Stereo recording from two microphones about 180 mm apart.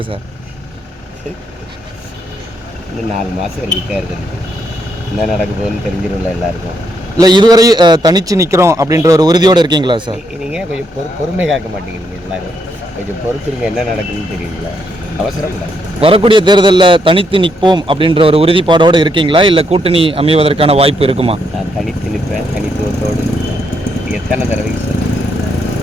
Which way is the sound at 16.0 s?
30° right (ahead or behind).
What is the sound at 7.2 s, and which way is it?
A man's voice, 25° right (ahead or behind).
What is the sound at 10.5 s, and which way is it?
Speech, 5° right (ahead or behind).